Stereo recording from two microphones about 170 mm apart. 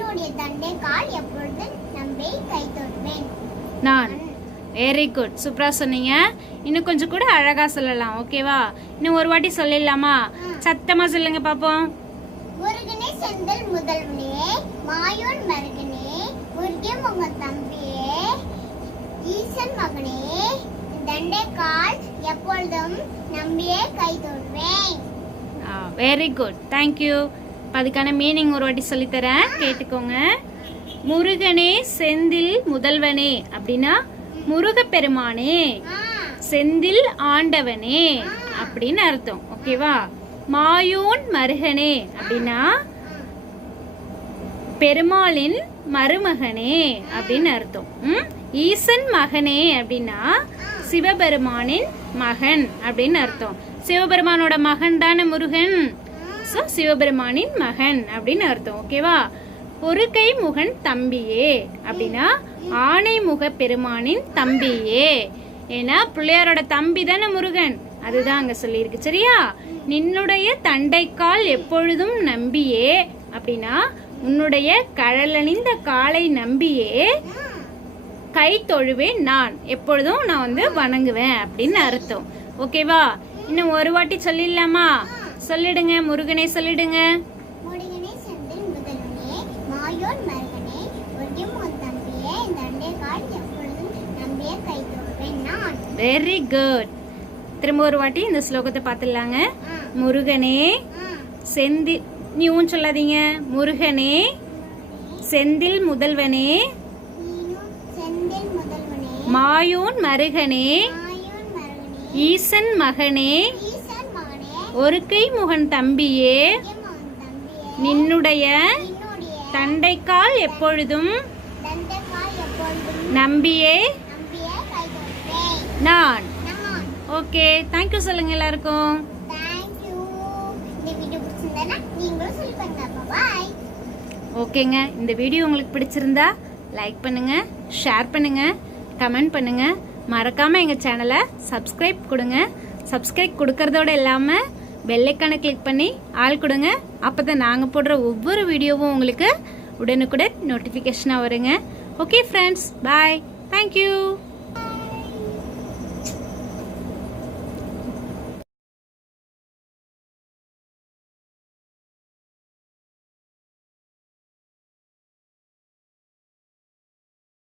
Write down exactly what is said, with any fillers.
நான். Very good, சூப்பராக சொன்னீங்க. இன்னும் கொஞ்சம் கூட அழகாக சொல்லலாம். ஓகேவா? இன்னும் ஒரு வாட்டி சொல்லிடலாமா? சத்தமாக சொல்லுங்க பார்ப்போம். முருகனே செந்தில் முதல்வனே, மாயூர் மருகனே, முருகன் உங்க தம்பியே, ஈசன் மகனே, தண்டைக்கால் எப்பொழுதும் நம்பியே கை தொடுவேன். Very good, thank you. அதுக்கான மீனிங் ஒரு வாட்டி சொல்லித்தரேன், கேட்டுக்கோங்க. முருகனே செந்தில் முதல்வனே அப்படின்னா முருகப்பெருமானே, செந்தில் ஆண்டவனே அப்படின்னு அர்த்தம். ஓகேவா? மாயூன் மருகனே அப்படின்னா பெருமாளின் மருமகனே அப்படின்னு அர்த்தம். ஈசன் மகனே அப்படின்னா சிவபெருமானின் மகன் அப்படின்னு அர்த்தம். சிவபெருமானோட மகன் தானே முருகன், சோ சிவபெருமானின் மகன் அப்படின்னு அர்த்தம். ஓகேவா? பொறுக்கை முகன் தம்பியே அப்படின்னா ஆனைமுக பெருமானின் தம்பியே. ஏன்னா பிள்ளையாரோட தம்பி தானே முருகன், அதுதான் அங்க சொல்லியிருக்கு. சரியா? நின்னுடைய தண்டைக்கால் எப்பொழுதும் நம்பியே அப்படின்னா உன்னுடைய கழலணிந்த காலை நம்பியே கை தொழுவேன் நான், எப்பொழுதும் நான் வந்து வணங்குவேன் அப்படின்னு அர்த்தம். ஓகேவா? இன்னும் ஒரு வாட்டி சொல்லிடலாமா? சொல்லிடுங்க, முருகனே சொல்லிடுங்க. Very good. திரும்ப ஒரு வாட்டி இந்த ஸ்லோகத்தை பார்த்துடலாங்க. முருகனே செந்தில், நீவும் சொல்லாதீங்க. முருகனே செந்தில் முதல்வனே, மாயூன் மருகனே, ஈசன் மகனே, ஒருக்கை முகன் தம்பியே, நின்னுடைய தண்டைக்கால் எப்பொழுதும் நம்பியே நான். ஓகே, தேங்க்யூ சொல்லுங்க எல்லாருக்கும். ஓகேங்க, இந்த வீடியோ உங்களுக்கு பிடிச்சிருந்தா லைக் பண்ணுங்க, ஷேர் பண்ணுங்க, கமெண்ட் பண்ணுங்க. மறக்காம எங்க சேனலை சப்ஸ்கிரைப் கொடுங்க. சப்ஸ்கிரைப் கொடுக்கறதோட இல்லாம பெல் ஐகானை கிளிக் பண்ணி ஆல் கொடுங்க. அப்பதான் நாங்க போடுற ஒவ்வொரு வீடியோவும் உங்களுக்கு உடனுக்குடன் நோட்டிபிகேஷனா வருங்க. ஓகே ஃப்ரெண்ட்ஸ், பாய், தேங்க்யூ.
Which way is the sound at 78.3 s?
10° right (ahead or behind).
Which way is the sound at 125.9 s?
5° right (ahead or behind).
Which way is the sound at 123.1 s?
5° right (ahead or behind).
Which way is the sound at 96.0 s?
5° right (ahead or behind).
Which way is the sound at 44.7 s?
10° right (ahead or behind).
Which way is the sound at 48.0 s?
5° right (ahead or behind).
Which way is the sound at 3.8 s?
5° right (ahead or behind).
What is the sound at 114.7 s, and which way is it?
A woman's voice, 5° right (ahead or behind).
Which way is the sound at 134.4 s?
10° right (ahead or behind).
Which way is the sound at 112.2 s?
10° right (ahead or behind).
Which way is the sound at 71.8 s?
5° right (ahead or behind).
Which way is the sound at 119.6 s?
10° right (ahead or behind).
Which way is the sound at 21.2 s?
10° left (ahead or behind).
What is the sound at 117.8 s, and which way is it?
A woman's voice, 10° right (ahead or behind).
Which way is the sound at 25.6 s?
5° right (ahead or behind).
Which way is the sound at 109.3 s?
10° right (ahead or behind).